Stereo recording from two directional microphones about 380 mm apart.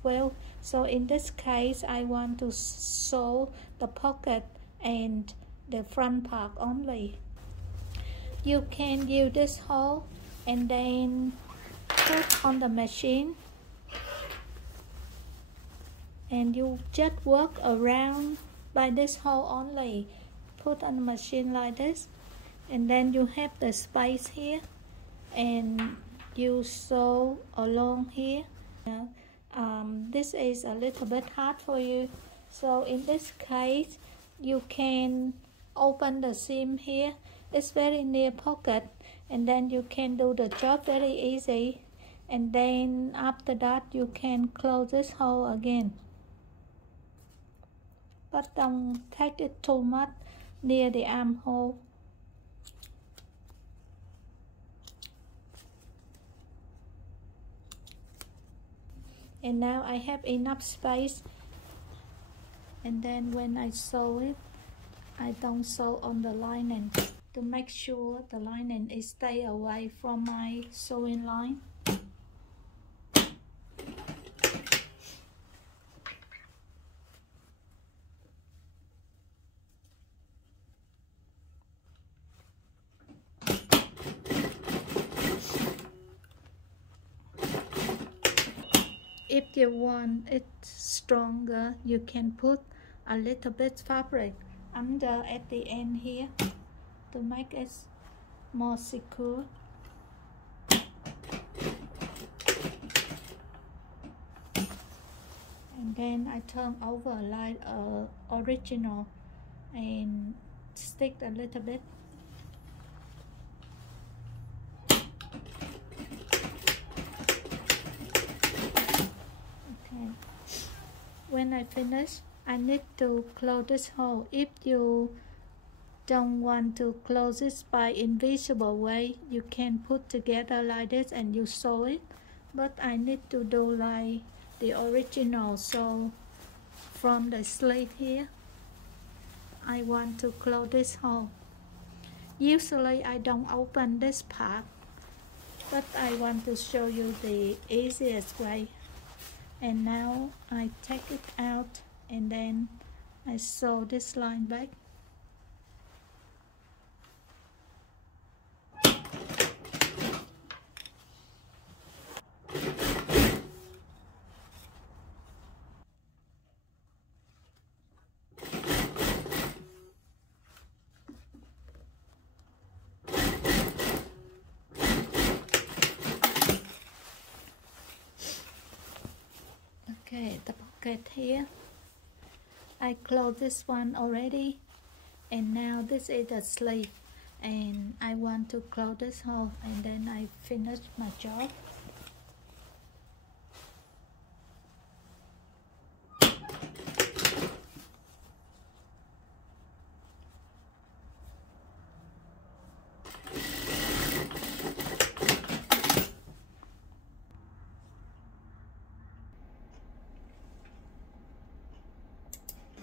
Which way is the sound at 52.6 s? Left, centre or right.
Centre.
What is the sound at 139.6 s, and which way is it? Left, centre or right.
A woman's voice, left.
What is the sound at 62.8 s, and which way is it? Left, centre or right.
A woman's voice, left.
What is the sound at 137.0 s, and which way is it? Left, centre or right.
A woman's voice, left.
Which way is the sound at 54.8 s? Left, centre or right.
Centre.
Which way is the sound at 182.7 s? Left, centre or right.
Left.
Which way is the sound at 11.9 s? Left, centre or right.
Centre.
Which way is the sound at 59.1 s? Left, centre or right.
Centre.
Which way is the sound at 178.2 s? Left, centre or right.
Centre.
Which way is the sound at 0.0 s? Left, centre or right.
Centre.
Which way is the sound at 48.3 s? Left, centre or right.
Centre.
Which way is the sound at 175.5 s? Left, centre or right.
Centre.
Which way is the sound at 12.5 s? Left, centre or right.
Centre.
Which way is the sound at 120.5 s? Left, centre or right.
Centre.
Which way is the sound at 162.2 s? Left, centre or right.
Centre.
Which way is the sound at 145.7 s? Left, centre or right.
Left.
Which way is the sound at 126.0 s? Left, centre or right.
Left.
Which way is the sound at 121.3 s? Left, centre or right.
Left.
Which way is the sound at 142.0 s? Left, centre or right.
Left.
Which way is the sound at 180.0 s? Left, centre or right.
Left.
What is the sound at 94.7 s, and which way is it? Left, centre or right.
A woman's voice, centre.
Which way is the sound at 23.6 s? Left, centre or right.
Centre.